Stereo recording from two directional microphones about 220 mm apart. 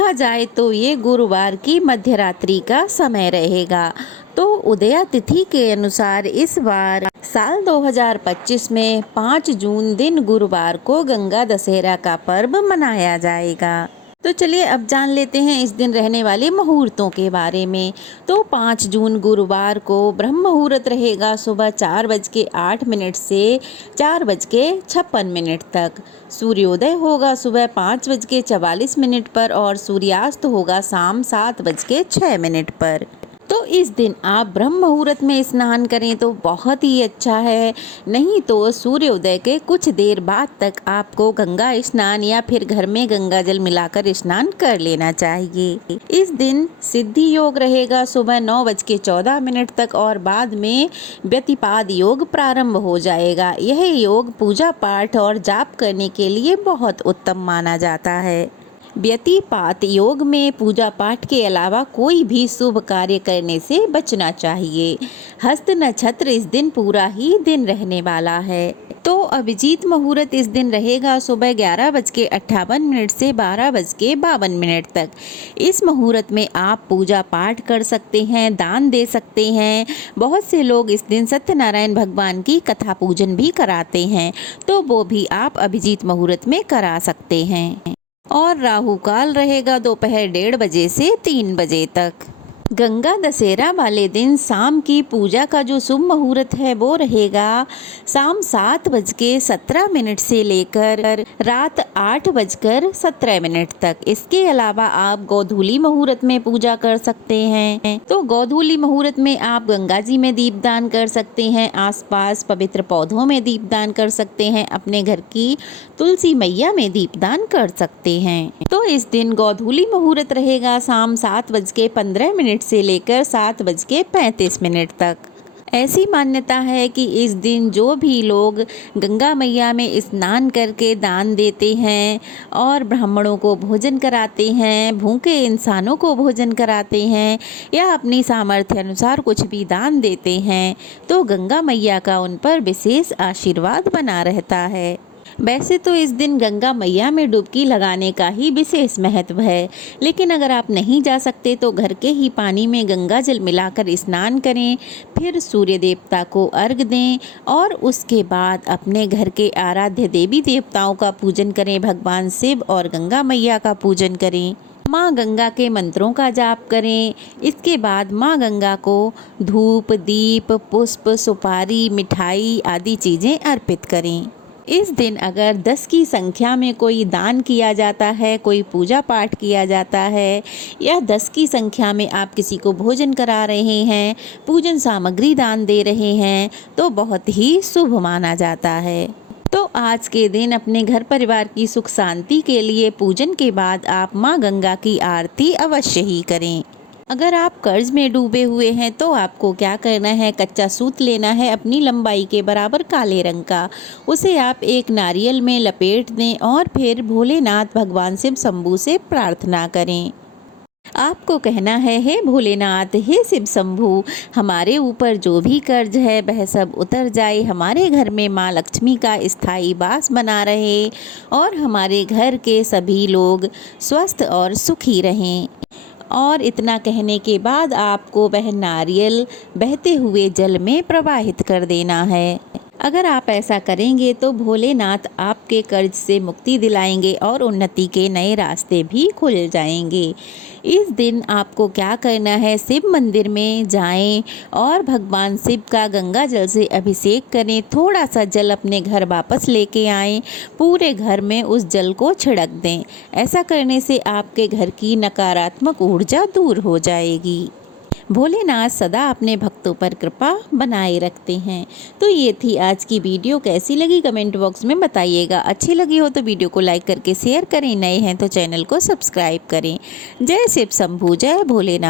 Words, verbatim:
देखा जाए तो ये गुरुवार की मध्यरात्रि का समय रहेगा। तो उदया तिथि के अनुसार इस बार साल दो हज़ार पच्चीस में पाँच जून दिन गुरुवार को गंगा दशहरा का पर्व मनाया जाएगा। तो चलिए अब जान लेते हैं इस दिन रहने वाले मुहूर्तों के बारे में। तो पाँच जून गुरुवार को ब्रह्म मुहूर्त रहेगा सुबह चार बज के आठ मिनट से चार बज के छप्पन मिनट तक। सूर्योदय होगा सुबह पाँच बज के चवालीस मिनट पर और सूर्यास्त होगा शाम सात बज के छः मिनट पर। तो इस दिन आप ब्रह्म मुहूर्त में स्नान करें तो बहुत ही अच्छा है, नहीं तो सूर्योदय के कुछ देर बाद तक आपको गंगा स्नान या फिर घर में गंगा जल मिलाकर स्नान कर लेना चाहिए। इस दिन सिद्धि योग रहेगा सुबह नौ बज के चौदह मिनट तक और बाद में व्यतिपाद योग प्रारंभ हो जाएगा। यह योग पूजा पाठ और जाप करने के लिए बहुत उत्तम माना जाता है। व्यतिपात योग में पूजा पाठ के अलावा कोई भी शुभ कार्य करने से बचना चाहिए। हस्त नक्षत्र इस दिन पूरा ही दिन रहने वाला है। तो अभिजीत मुहूर्त इस दिन रहेगा सुबह ग्यारह बज के अट्ठावन मिनट से बारह बज के बावन मिनट तक। इस मुहूर्त में आप पूजा पाठ कर सकते हैं, दान दे सकते हैं। बहुत से लोग इस दिन सत्यनारायण भगवान की कथा पूजन भी कराते हैं, तो वो भी आप अभिजीत मुहूर्त में करा सकते हैं। और राहु काल रहेगा दोपहर डेढ़ बजे से तीन बजे तक। गंगा दशहरा वाले दिन शाम की पूजा का जो शुभ मुहूर्त है वो रहेगा शाम सात बज के सत्रह मिनट से लेकर रात आठ बजकर सत्रह मिनट तक। इसके अलावा आप गोधूली मुहूर्त में पूजा कर सकते हैं। तो गोधूली मुहूर्त में आप गंगा जी में दीपदान कर सकते हैं, आसपास पवित्र पौधों में दीपदान कर सकते हैं, अपने घर की तुलसी मैया में दीपदान कर सकते हैं। तो इस दिन गोधूली मुहूर्त रहेगा शाम सात बज के पंद्रह मिनट से लेकर सात बज के पैंतीस मिनट तक। ऐसी मान्यता है कि इस दिन जो भी लोग गंगा मैया में स्नान करके दान देते हैं और ब्राह्मणों को भोजन कराते हैं, भूखे इंसानों को भोजन कराते हैं या अपनी सामर्थ्य अनुसार कुछ भी दान देते हैं, तो गंगा मैया का उन पर विशेष आशीर्वाद बना रहता है। वैसे तो इस दिन गंगा मैया में डुबकी लगाने का ही विशेष महत्व है, लेकिन अगर आप नहीं जा सकते तो घर के ही पानी में गंगा जल मिलाकर स्नान करें, फिर सूर्य देवता को अर्घ दें और उसके बाद अपने घर के आराध्य देवी देवताओं का पूजन करें। भगवान शिव और गंगा मैया का पूजन करें, माँ गंगा के मंत्रों का जाप करें। इसके बाद माँ गंगा को धूप, दीप, पुष्प, सुपारी, मिठाई आदि चीज़ें अर्पित करें। इस दिन अगर दस की संख्या में कोई दान किया जाता है, कोई पूजा पाठ किया जाता है या दस की संख्या में आप किसी को भोजन करा रहे हैं, पूजन सामग्री दान दे रहे हैं, तो बहुत ही शुभ माना जाता है। तो आज के दिन अपने घर परिवार की सुख शांति के लिए पूजन के बाद आप माँ गंगा की आरती अवश्य ही करें। अगर आप कर्ज में डूबे हुए हैं तो आपको क्या करना है, कच्चा सूत लेना है अपनी लंबाई के बराबर काले रंग का, उसे आप एक नारियल में लपेट दें और फिर भोलेनाथ भगवान शिव शंभू से प्रार्थना करें। आपको कहना है, हे भोलेनाथ, हे शिव शंभू, हमारे ऊपर जो भी कर्ज है वह सब उतर जाए, हमारे घर में माँ लक्ष्मी का स्थायी वास बना रहे और हमारे घर के सभी लोग स्वस्थ और सुखी रहें। और इतना कहने के बाद आपको वह नारियल बहते हुए जल में प्रवाहित कर देना है। अगर आप ऐसा करेंगे तो भोलेनाथ आपके कर्ज से मुक्ति दिलाएंगे और उन्नति के नए रास्ते भी खुल जाएंगे। इस दिन आपको क्या करना है, शिव मंदिर में जाएं और भगवान शिव का गंगा जल से अभिषेक करें। थोड़ा सा जल अपने घर वापस लेके आएं, पूरे घर में उस जल को छिड़क दें। ऐसा करने से आपके घर की नकारात्मक ऊर्जा दूर हो जाएगी। भोलेनाथ सदा अपने भक्तों पर कृपा बनाए रखते हैं। तो ये थी आज की वीडियो, कैसी लगी कमेंट बॉक्स में बताइएगा। अच्छी लगी हो तो वीडियो को लाइक करके शेयर करें, नए हैं तो चैनल को सब्सक्राइब करें। जय शिव शंभू, जय भोलेनाथ।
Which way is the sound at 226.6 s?
30° left (ahead or behind).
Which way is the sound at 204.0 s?
30° left (ahead or behind).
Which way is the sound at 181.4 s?
30° left (ahead or behind).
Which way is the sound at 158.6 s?
40° left (ahead or behind).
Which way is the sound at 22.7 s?
30° left (ahead or behind).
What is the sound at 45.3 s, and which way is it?
Speech, 40° left (ahead or behind).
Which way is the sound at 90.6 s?
40° left (ahead or behind).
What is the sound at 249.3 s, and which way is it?
A woman's voice, 35° left (ahead or behind).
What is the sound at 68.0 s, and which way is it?
A woman's voice, 35° left (ahead or behind).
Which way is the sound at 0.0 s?
35° left (ahead or behind).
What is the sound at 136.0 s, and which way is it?
A woman's voice, 35° left (ahead or behind).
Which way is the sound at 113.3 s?
30° left (ahead or behind).